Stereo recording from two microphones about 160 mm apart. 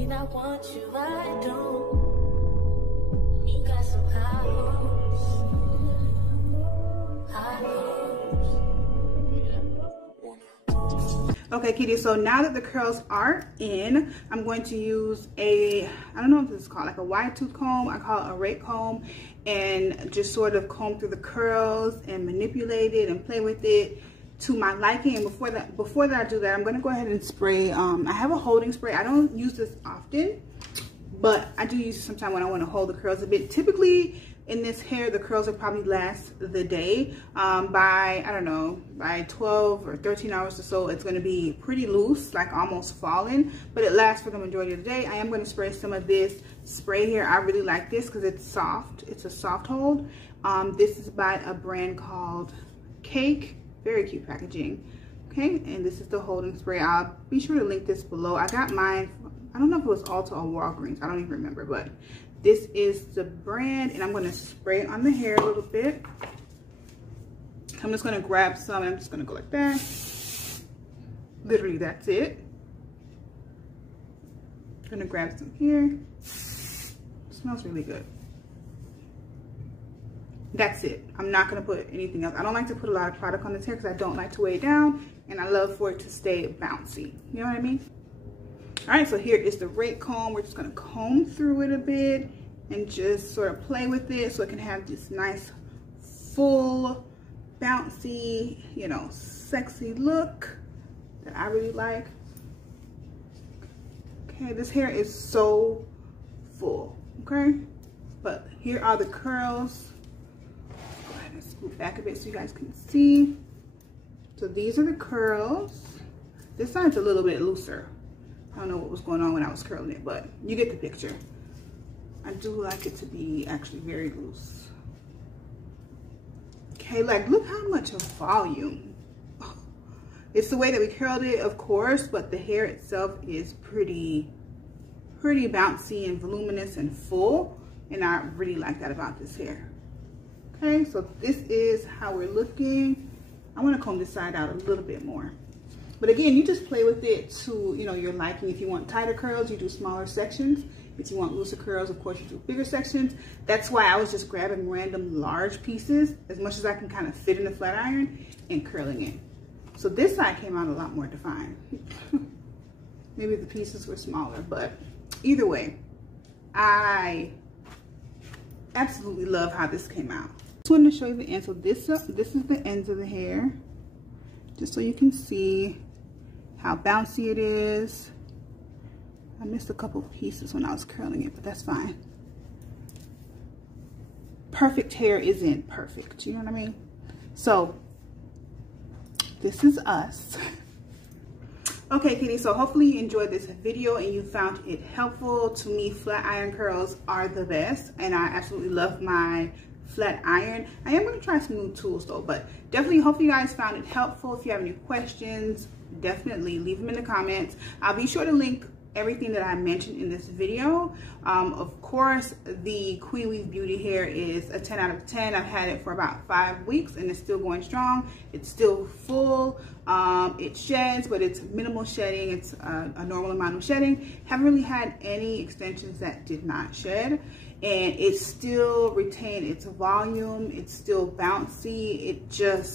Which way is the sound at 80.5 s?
10° right (ahead or behind).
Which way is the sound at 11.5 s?
10° right (ahead or behind).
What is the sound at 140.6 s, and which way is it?
A woman's voice, 20° right (ahead or behind).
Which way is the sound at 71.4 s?
10° right (ahead or behind).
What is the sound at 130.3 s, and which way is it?
Speech, 10° right (ahead or behind).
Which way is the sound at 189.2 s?
25° right (ahead or behind).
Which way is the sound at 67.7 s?
10° right (ahead or behind).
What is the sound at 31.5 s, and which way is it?
Speech, 10° right (ahead or behind).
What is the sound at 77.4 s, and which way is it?
A woman's voice, 15° right (ahead or behind).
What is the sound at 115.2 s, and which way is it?
A woman's voice, 5° right (ahead or behind).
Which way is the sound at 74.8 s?
15° right (ahead or behind).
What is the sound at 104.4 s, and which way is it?
A woman's voice, 15° right (ahead or behind).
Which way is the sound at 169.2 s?
15° right (ahead or behind).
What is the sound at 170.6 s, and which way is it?
A woman's voice, 35° right (ahead or behind).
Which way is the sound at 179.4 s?
20° right (ahead or behind).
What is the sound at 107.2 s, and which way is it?
A woman's voice, 15° right (ahead or behind).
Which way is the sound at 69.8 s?
35° right (ahead or behind).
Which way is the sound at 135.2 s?
15° right (ahead or behind).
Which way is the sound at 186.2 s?
25° right (ahead or behind).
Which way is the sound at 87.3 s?
15° right (ahead or behind).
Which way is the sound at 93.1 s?
10° right (ahead or behind).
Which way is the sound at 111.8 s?
10° right (ahead or behind).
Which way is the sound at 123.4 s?
15° right (ahead or behind).